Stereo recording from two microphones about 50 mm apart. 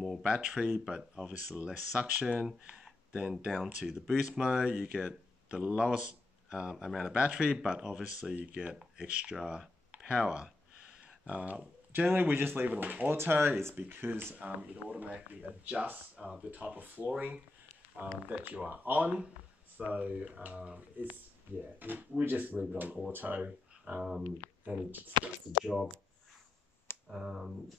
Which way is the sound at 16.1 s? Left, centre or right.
Right.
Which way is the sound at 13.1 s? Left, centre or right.
Right.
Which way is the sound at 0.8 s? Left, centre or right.
Centre.